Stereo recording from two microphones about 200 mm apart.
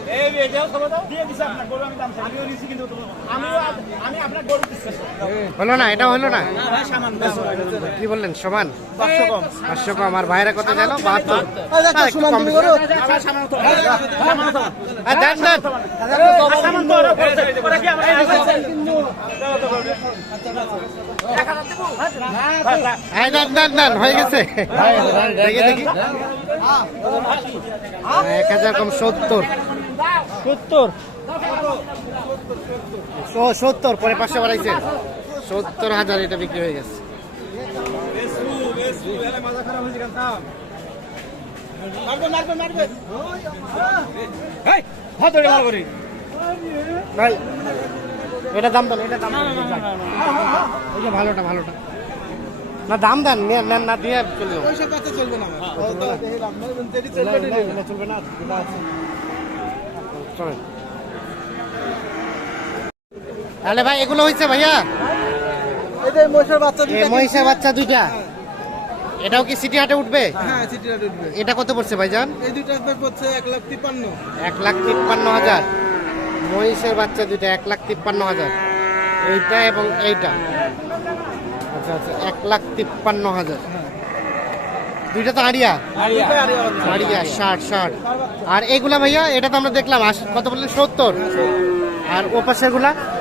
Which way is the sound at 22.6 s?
5° left (ahead or behind).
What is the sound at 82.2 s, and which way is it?
Speech, 5° right (ahead or behind).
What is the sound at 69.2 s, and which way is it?
A man's voice, centre (ahead or behind).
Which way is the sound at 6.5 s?
60° left (ahead or behind).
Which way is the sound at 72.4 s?
55° left (ahead or behind).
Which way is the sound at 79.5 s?
10° right (ahead or behind).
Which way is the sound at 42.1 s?
35° right (ahead or behind).